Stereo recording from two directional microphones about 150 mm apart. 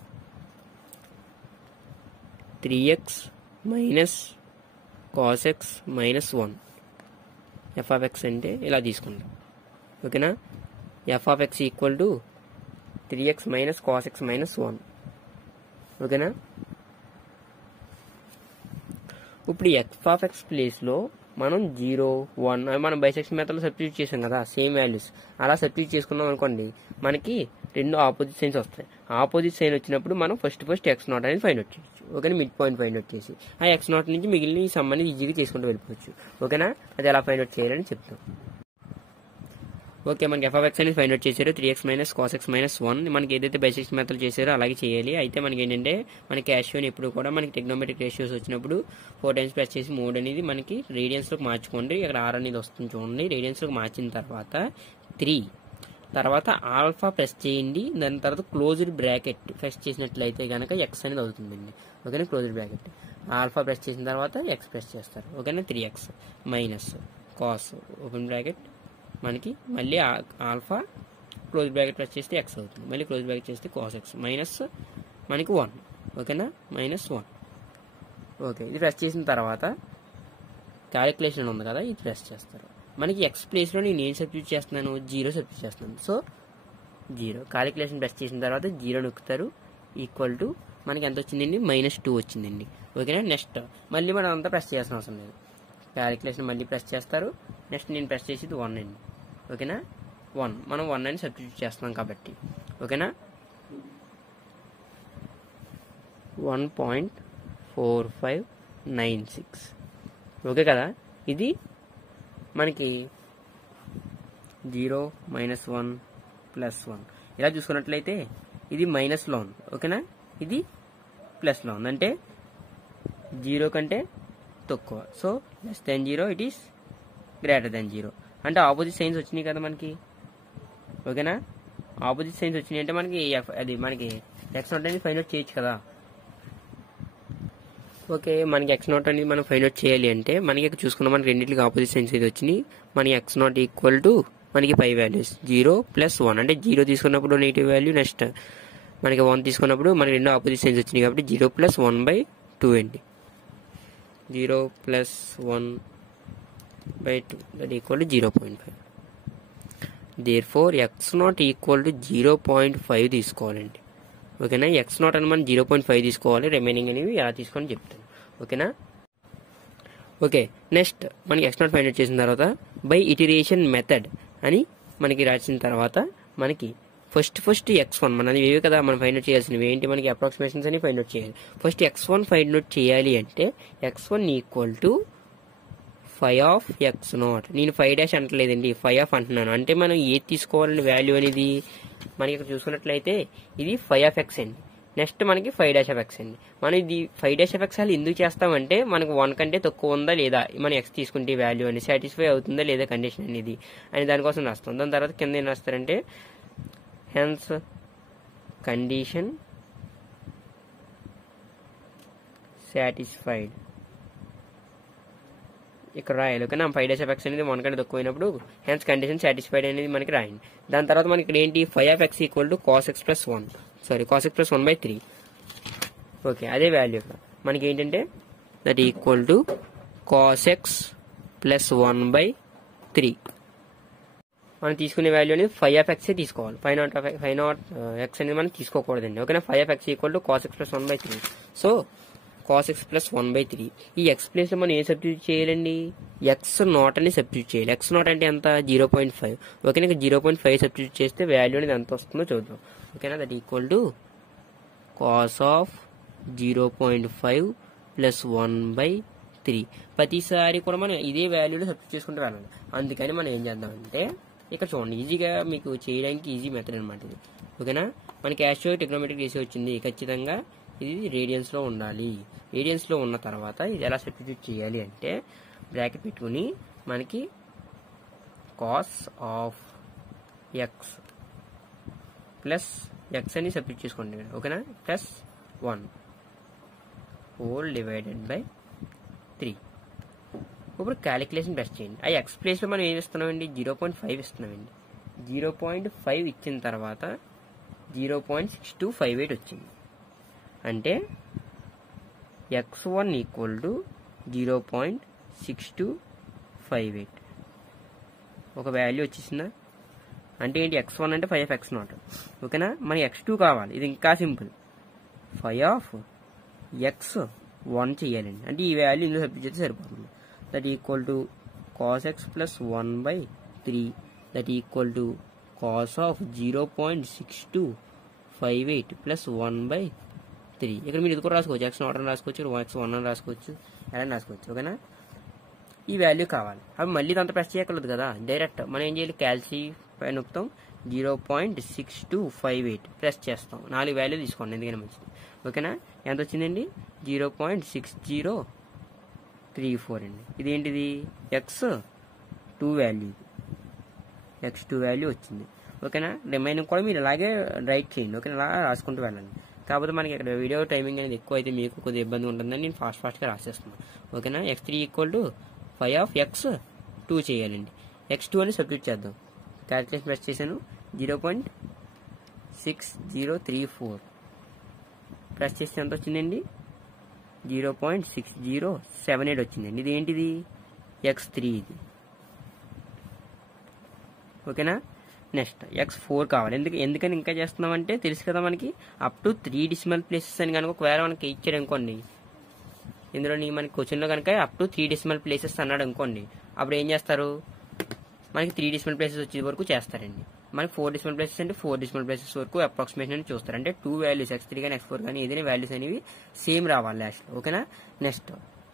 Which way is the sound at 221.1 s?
45° right (ahead or behind).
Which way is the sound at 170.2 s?
50° right (ahead or behind).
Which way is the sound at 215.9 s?
10° left (ahead or behind).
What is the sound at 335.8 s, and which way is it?
Speech, 20° right (ahead or behind).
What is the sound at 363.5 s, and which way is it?
Speech, 35° right (ahead or behind).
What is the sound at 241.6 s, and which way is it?
Speech, 40° right (ahead or behind).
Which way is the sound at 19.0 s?
45° right (ahead or behind).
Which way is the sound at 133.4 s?
10° left (ahead or behind).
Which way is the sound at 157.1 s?
55° right (ahead or behind).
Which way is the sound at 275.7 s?
Centre (ahead or behind).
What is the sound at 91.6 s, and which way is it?
Speech, 70° right (ahead or behind).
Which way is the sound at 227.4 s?
10° right (ahead or behind).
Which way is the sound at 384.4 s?
10° right (ahead or behind).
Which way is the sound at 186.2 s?
70° right (ahead or behind).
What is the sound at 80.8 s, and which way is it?
Speech, 35° right (ahead or behind).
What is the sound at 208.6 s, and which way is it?
Speech, 5° left (ahead or behind).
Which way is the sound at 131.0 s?
10° left (ahead or behind).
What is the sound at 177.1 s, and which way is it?
Speech, 75° right (ahead or behind).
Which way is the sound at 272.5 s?
35° right (ahead or behind).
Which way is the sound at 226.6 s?
15° right (ahead or behind).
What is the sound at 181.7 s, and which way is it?
Speech, 50° right (ahead or behind).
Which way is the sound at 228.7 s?
85° right.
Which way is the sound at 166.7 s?
30° right (ahead or behind).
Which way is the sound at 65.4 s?
40° right (ahead or behind).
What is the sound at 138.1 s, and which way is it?
Speech, 15° right (ahead or behind).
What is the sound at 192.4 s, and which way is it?
Speech, 10° left (ahead or behind).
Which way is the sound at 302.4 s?
10° left (ahead or behind).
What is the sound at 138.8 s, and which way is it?
Speech, 55° right (ahead or behind).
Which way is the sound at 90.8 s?
25° right (ahead or behind).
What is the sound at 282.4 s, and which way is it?
Speech, 5° right (ahead or behind).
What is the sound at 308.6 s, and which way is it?
Speech, centre (ahead or behind).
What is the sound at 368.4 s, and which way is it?
Speech, 25° right (ahead or behind).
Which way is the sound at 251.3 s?
Centre (ahead or behind).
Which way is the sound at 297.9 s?
15° left (ahead or behind).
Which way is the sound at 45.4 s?
50° right (ahead or behind).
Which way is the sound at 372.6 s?
15° right (ahead or behind).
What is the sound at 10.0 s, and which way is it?
Speech, 50° right (ahead or behind).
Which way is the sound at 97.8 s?
5° right (ahead or behind).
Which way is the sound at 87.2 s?
15° right (ahead or behind).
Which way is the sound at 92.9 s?
50° right (ahead or behind).